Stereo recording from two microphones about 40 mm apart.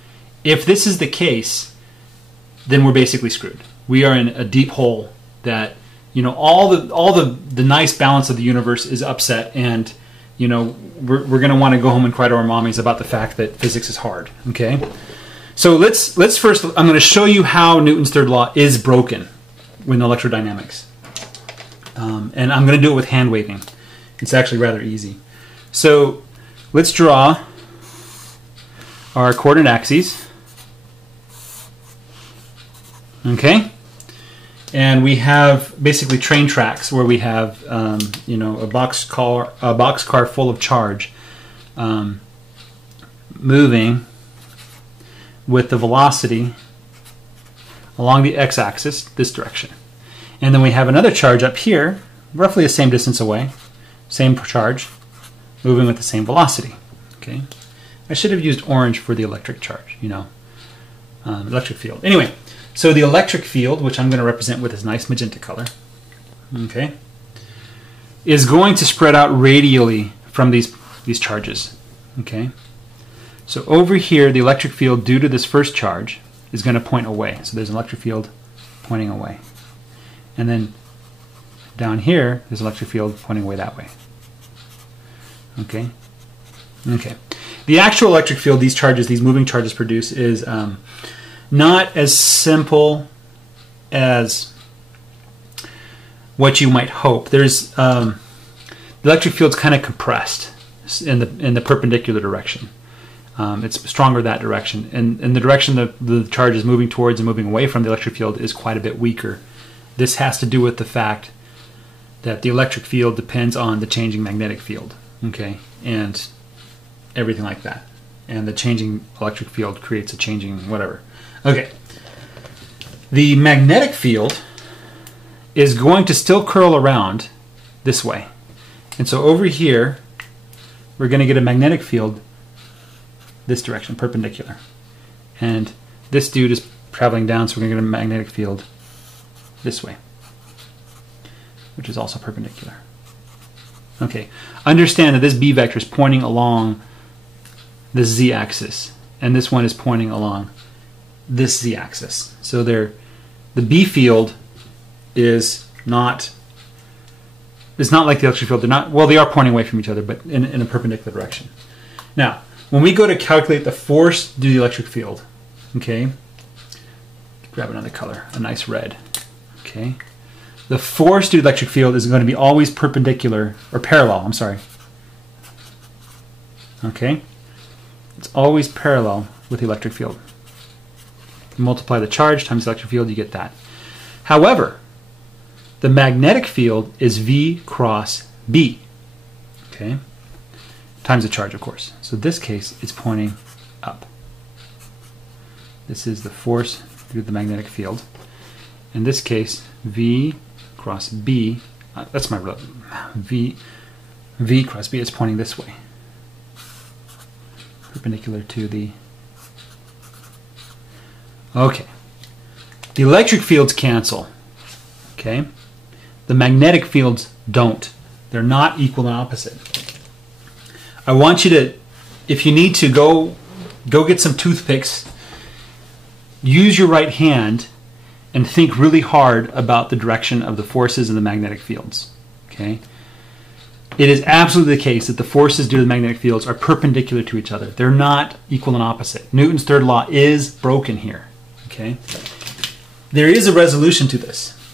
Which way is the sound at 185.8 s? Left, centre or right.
Centre.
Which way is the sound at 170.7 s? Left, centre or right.
Centre.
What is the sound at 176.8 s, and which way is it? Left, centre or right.
Speech, centre.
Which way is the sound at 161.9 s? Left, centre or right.
Centre.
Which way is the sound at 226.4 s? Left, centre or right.
Centre.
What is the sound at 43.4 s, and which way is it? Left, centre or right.
Speech, centre.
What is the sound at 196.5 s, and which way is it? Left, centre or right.
Speech, centre.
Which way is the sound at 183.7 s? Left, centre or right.
Centre.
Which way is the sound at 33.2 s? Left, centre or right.
Centre.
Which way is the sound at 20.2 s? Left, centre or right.
Centre.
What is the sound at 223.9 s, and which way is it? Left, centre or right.
Speech, centre.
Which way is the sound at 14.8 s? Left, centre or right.
Centre.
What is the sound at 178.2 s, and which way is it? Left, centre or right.
Speech, centre.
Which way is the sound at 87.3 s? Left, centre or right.
Right.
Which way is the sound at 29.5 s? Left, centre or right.
Right.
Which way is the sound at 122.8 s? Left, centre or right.
Centre.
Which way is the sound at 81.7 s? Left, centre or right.
Centre.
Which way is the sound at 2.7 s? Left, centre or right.
Centre.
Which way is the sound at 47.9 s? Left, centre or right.
Centre.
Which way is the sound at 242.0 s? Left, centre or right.
Centre.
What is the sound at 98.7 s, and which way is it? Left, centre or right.
Speech, right.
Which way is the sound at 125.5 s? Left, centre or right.
Centre.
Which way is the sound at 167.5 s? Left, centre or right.
Centre.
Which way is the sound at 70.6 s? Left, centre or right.
Centre.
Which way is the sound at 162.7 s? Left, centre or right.
Centre.